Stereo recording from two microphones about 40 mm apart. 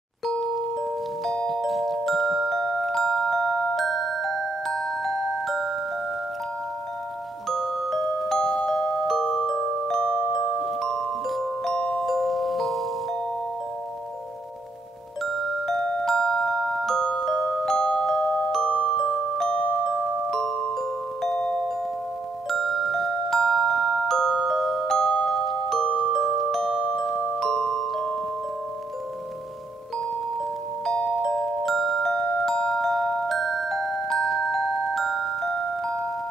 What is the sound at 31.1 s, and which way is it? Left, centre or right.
Glockenspiel, centre.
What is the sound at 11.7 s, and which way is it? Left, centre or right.
Glockenspiel, centre.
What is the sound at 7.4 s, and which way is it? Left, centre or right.
Glockenspiel, centre.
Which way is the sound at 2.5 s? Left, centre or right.
Centre.